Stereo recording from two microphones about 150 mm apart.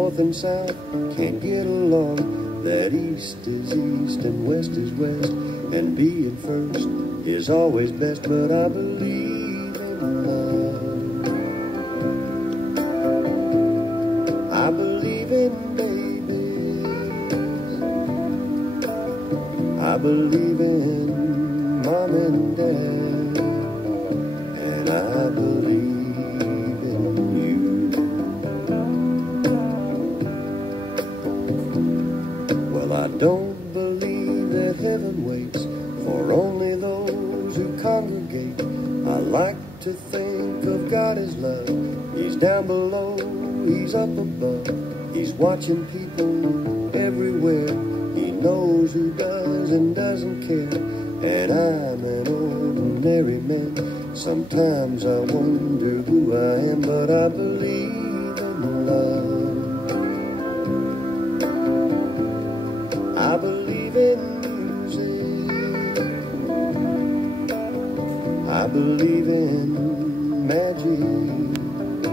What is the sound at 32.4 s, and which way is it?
Music, 30° right (ahead or behind).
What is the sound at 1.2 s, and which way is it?
Music, 30° right (ahead or behind).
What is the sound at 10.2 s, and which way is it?
Music, 30° right (ahead or behind).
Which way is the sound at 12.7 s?
30° right (ahead or behind).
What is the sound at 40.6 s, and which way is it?
Music, 30° right (ahead or behind).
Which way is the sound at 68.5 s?
30° right (ahead or behind).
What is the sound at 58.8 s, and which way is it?
Music, 30° right (ahead or behind).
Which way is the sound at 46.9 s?
30° right (ahead or behind).